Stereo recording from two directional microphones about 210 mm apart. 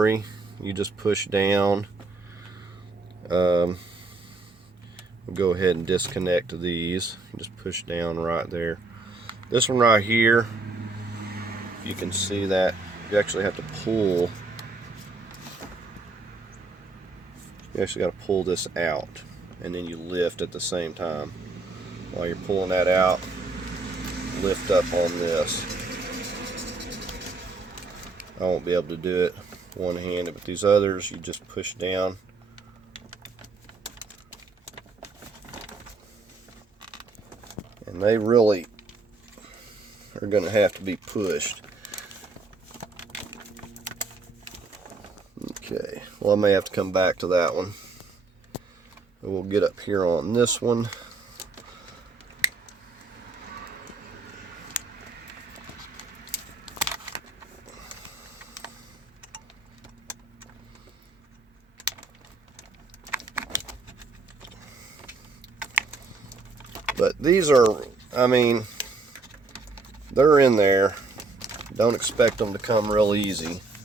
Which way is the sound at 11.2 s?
45° right (ahead or behind).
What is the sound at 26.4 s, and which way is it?
Music, 55° right (ahead or behind).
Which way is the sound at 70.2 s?
20° right (ahead or behind).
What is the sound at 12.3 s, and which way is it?
Speech, 5° right (ahead or behind).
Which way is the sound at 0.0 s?
15° right (ahead or behind).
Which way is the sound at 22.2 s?
15° right (ahead or behind).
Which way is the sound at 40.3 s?
25° right (ahead or behind).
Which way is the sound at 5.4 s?
20° right (ahead or behind).